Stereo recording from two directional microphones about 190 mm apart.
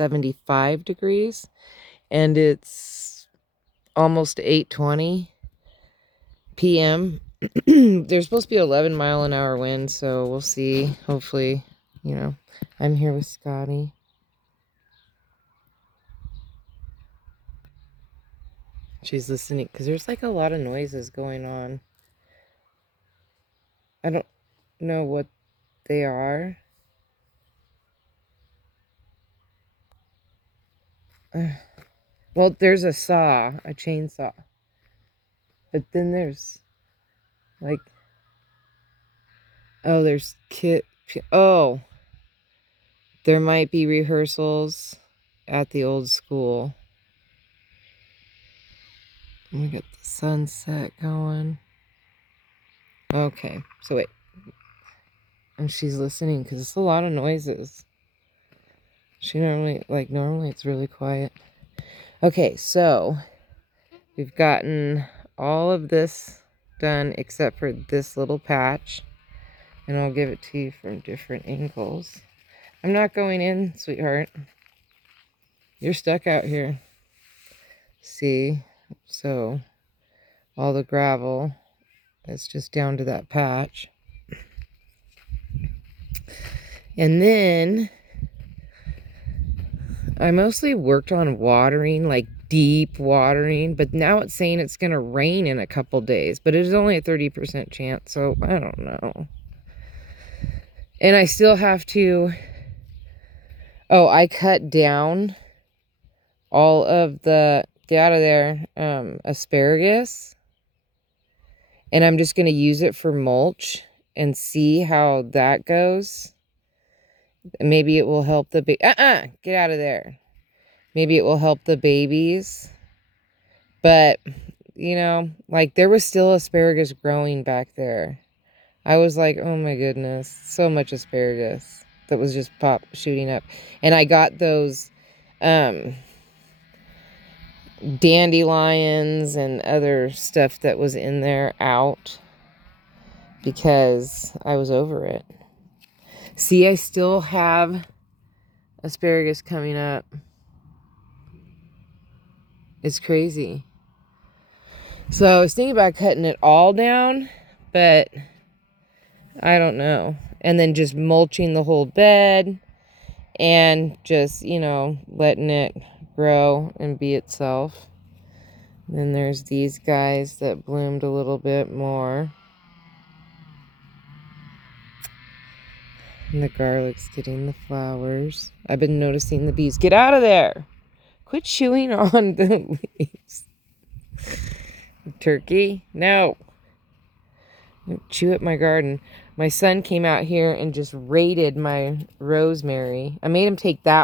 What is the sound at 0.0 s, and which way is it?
Speech, 25° right (ahead or behind).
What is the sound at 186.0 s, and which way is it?
Speech, 40° right (ahead or behind).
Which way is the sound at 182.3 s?
35° right (ahead or behind).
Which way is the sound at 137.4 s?
60° right (ahead or behind).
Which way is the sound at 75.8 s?
40° right (ahead or behind).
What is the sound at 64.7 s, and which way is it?
Speech, 5° right (ahead or behind).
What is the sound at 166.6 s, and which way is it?
Speech, 5° right (ahead or behind).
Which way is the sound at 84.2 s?
50° right (ahead or behind).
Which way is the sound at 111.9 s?
30° right (ahead or behind).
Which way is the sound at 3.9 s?
5° right (ahead or behind).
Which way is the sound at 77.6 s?
20° right (ahead or behind).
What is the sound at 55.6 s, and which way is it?
Speech, 20° right (ahead or behind).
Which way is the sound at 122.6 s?
30° right (ahead or behind).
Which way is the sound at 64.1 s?
10° right (ahead or behind).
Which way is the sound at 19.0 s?
35° right (ahead or behind).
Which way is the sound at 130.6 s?
35° right (ahead or behind).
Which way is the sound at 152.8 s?
25° right (ahead or behind).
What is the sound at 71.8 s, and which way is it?
Speech, 40° right (ahead or behind).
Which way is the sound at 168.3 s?
30° right (ahead or behind).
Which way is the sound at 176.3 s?
35° right (ahead or behind).